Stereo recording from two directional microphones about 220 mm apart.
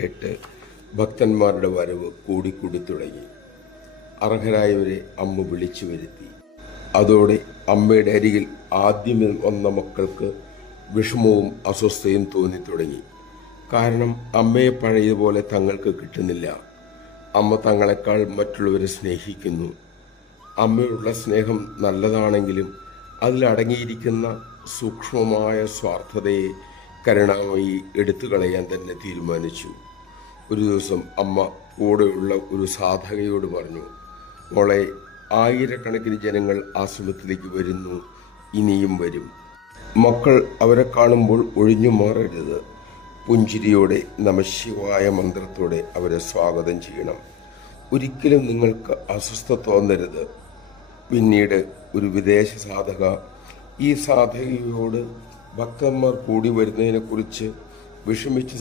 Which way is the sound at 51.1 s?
55° left (ahead or behind).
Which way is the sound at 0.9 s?
45° left (ahead or behind).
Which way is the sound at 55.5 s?
55° left (ahead or behind).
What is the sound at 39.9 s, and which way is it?
A man's voice, 50° left (ahead or behind).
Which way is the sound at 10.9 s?
40° left (ahead or behind).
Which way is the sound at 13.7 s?
60° left (ahead or behind).